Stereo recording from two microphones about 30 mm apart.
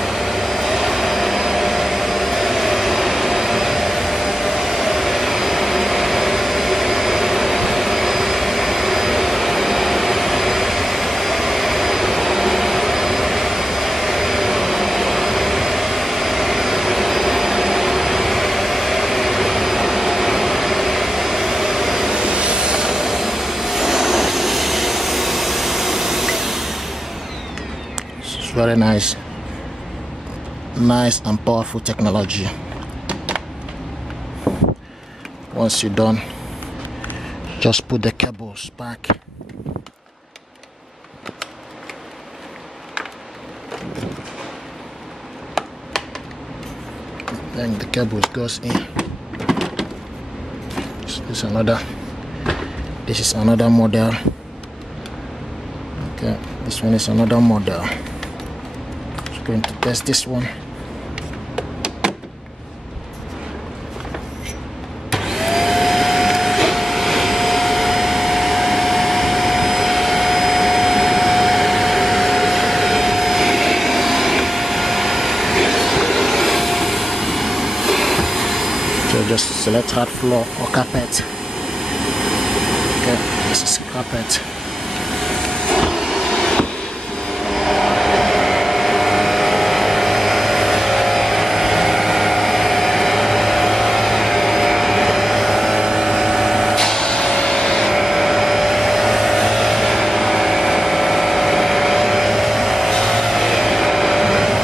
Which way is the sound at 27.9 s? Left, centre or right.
Centre.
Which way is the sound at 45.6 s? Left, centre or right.
Centre.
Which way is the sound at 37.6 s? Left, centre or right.
Centre.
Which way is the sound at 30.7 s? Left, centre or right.
Right.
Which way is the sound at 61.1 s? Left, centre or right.
Right.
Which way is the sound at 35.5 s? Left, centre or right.
Centre.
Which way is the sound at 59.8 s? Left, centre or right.
Centre.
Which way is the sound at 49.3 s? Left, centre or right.
Centre.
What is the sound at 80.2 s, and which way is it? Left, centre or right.
Speech, centre.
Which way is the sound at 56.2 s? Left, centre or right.
Centre.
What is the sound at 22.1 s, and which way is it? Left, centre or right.
Vehicle, right.